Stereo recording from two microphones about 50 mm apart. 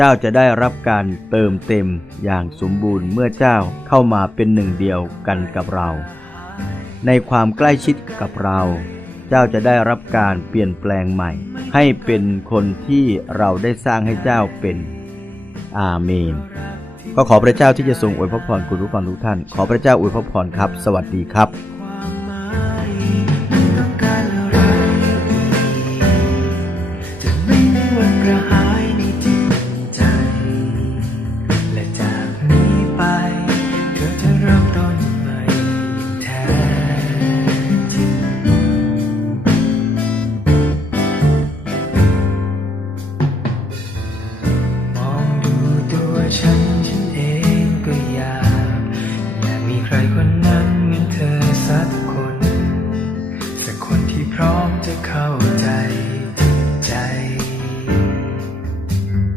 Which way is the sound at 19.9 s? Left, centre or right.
Centre.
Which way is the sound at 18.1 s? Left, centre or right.
Left.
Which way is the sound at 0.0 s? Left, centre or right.
Centre.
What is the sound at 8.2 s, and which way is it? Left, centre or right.
Speech, centre.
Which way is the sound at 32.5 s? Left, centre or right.
Left.